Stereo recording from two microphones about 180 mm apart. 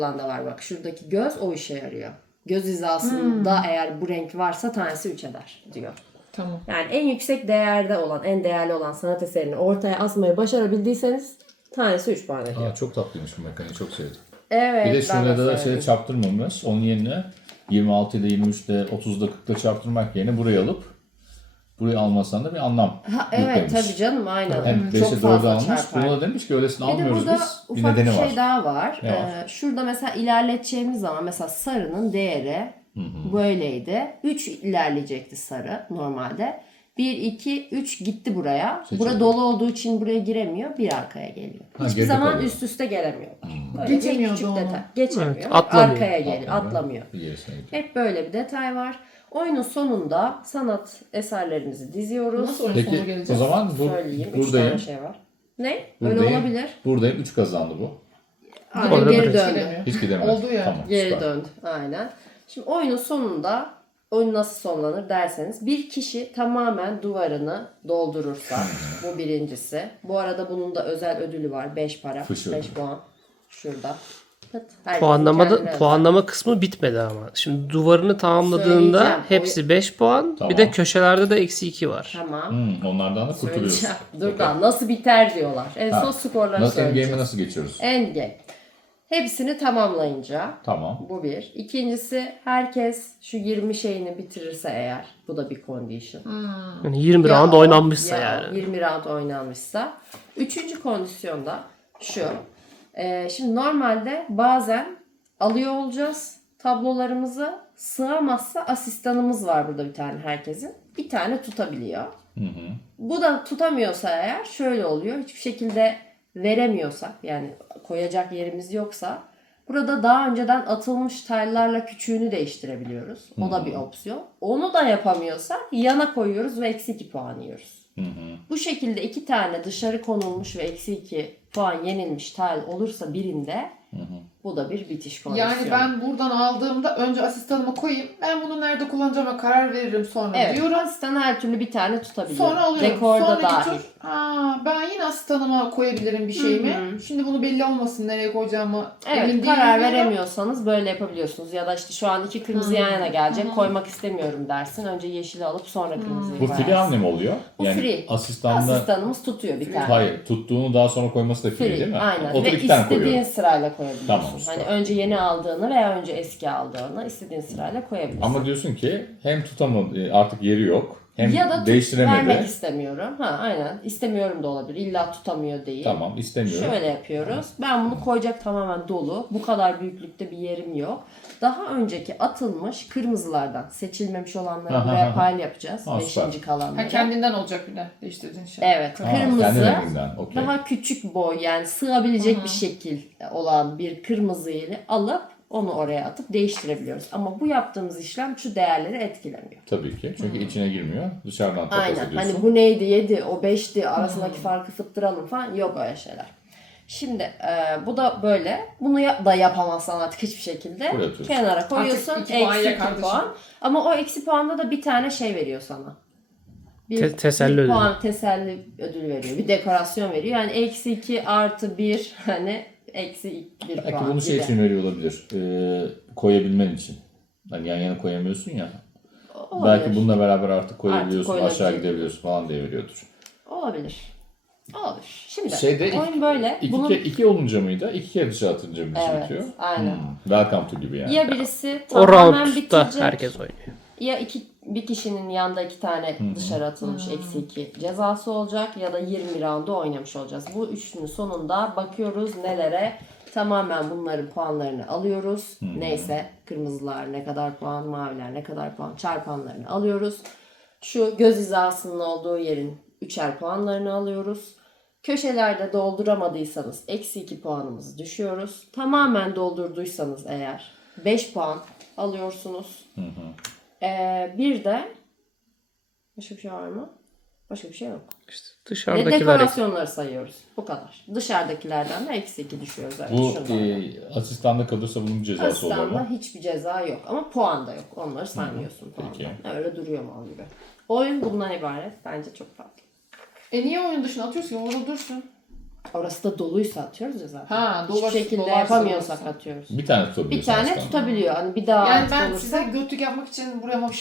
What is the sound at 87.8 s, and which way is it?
Speech, 5° left (ahead or behind).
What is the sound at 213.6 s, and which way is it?
A woman's voice, 5° left (ahead or behind).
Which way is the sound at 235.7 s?
30° left (ahead or behind).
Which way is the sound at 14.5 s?
5° left (ahead or behind).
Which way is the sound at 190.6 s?
5° left (ahead or behind).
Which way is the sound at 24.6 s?
20° left (ahead or behind).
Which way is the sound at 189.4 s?
25° left (ahead or behind).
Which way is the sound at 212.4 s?
15° right (ahead or behind).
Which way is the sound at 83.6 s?
10° left (ahead or behind).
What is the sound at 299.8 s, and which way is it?
Speech, 30° left (ahead or behind).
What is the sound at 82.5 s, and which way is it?
Speech, 30° left (ahead or behind).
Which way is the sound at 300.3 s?
5° left (ahead or behind).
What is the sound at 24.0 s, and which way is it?
Speech, 5° left (ahead or behind).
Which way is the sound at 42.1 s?
Centre (ahead or behind).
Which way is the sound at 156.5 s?
25° left (ahead or behind).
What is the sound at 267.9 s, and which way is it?
Speech, 5° left (ahead or behind).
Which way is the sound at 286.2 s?
5° left (ahead or behind).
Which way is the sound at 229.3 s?
5° left (ahead or behind).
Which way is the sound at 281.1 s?
5° left (ahead or behind).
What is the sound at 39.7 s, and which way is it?
Speech, centre (ahead or behind).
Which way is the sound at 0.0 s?
5° left (ahead or behind).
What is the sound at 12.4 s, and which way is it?
Speech, 20° left (ahead or behind).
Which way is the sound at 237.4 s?
25° left (ahead or behind).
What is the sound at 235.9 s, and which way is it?
Speech, 5° left (ahead or behind).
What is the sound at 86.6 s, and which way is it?
Speech, 25° left (ahead or behind).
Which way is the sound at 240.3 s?
30° left (ahead or behind).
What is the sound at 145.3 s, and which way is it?
A woman's voice, 20° right (ahead or behind).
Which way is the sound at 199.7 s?
25° left (ahead or behind).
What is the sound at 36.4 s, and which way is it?
Speech, 5° left (ahead or behind).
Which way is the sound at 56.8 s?
25° left (ahead or behind).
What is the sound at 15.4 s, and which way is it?
Speech, 20° left (ahead or behind).